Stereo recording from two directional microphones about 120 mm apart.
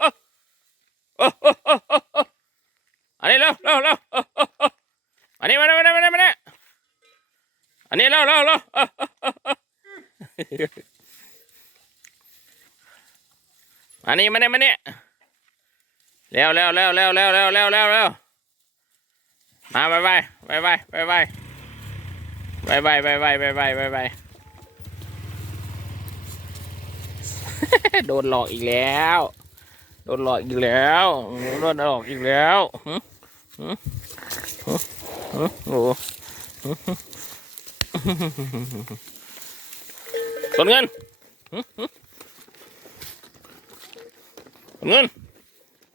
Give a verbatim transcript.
โอ้โอ้โอ้โอ้โอ้อันนี้เร็วเร็วเร็วโอ้โอ้โอ้อันนี้มาเนี่ยมาเนี่ยมาเนี่ยมาเนี่ยอันนี้เร็วเร็วเร็วโอ้โอ้โอ้อันนี้มาเนี่ยมาเนี่ยเร็วเร็วเร็วเร็วเร็วเร็วเร็วเร็วเร็วมาไปไปไปไปไปไปไปไปไปไปไปไปไปไปโดนหลอกอีกแล้วโดนหลอกอีกแล้วโดนหลอกอีกแล้วโอ้ต้นเงินต้นเงิน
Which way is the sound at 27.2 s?
15° left (ahead or behind).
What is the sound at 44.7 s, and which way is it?
Speech, 25° left (ahead or behind).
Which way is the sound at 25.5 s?
90° left.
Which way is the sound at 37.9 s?
25° left (ahead or behind).